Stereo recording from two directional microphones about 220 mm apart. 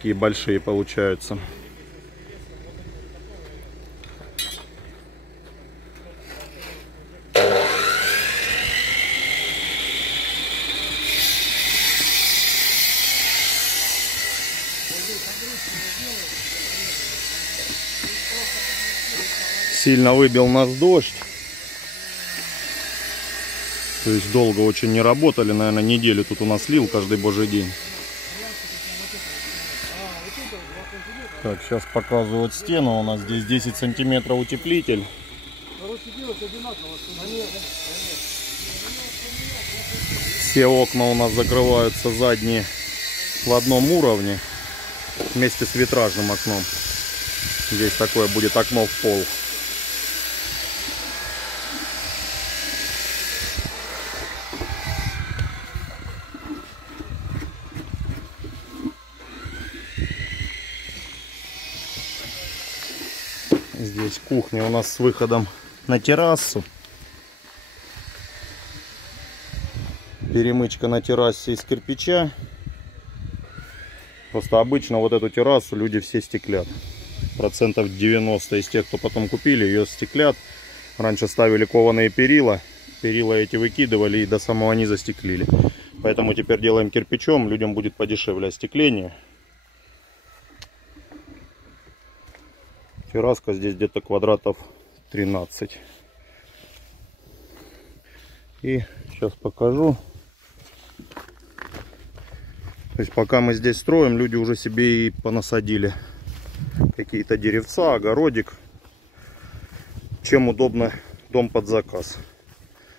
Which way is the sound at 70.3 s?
20° left (ahead or behind).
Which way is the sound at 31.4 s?
5° left (ahead or behind).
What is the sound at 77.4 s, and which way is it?
Speech, 35° left (ahead or behind).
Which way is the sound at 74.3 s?
10° left (ahead or behind).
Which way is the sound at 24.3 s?
30° left (ahead or behind).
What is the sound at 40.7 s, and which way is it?
Speech, 20° left (ahead or behind).